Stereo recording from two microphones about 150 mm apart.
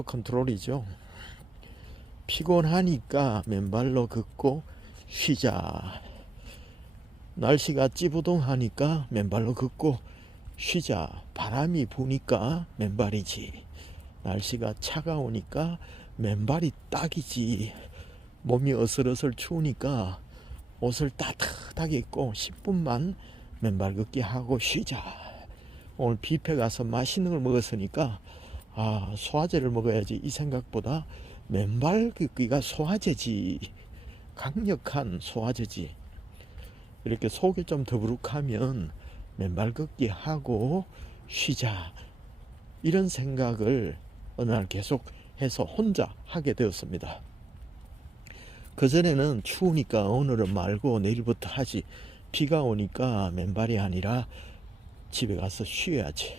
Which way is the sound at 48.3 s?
40° right (ahead or behind).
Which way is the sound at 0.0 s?
35° right (ahead or behind).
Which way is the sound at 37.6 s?
40° right (ahead or behind).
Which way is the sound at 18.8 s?
40° right (ahead or behind).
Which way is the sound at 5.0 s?
35° right (ahead or behind).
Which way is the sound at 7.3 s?
35° right (ahead or behind).